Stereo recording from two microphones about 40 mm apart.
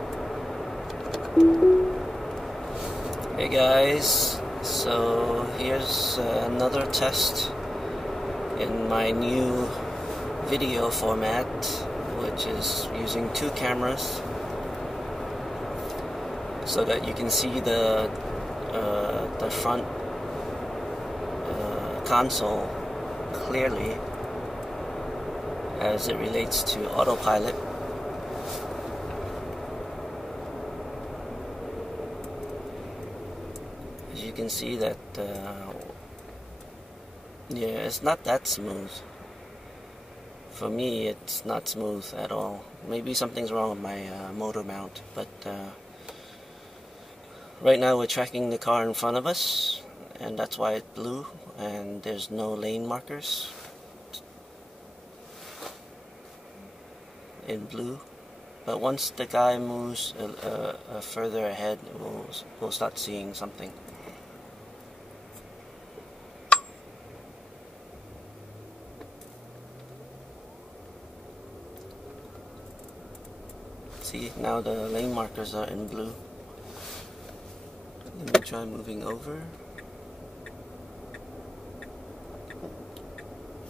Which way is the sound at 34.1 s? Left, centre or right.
Centre.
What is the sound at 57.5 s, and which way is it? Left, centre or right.
Speech, centre.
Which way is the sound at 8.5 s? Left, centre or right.
Centre.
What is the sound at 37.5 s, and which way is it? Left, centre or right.
Speech, centre.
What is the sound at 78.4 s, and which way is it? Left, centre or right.
Speech, centre.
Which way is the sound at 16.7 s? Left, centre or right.
Centre.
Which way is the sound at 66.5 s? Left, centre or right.
Left.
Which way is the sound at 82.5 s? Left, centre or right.
Centre.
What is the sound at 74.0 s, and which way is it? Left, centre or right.
Speech, centre.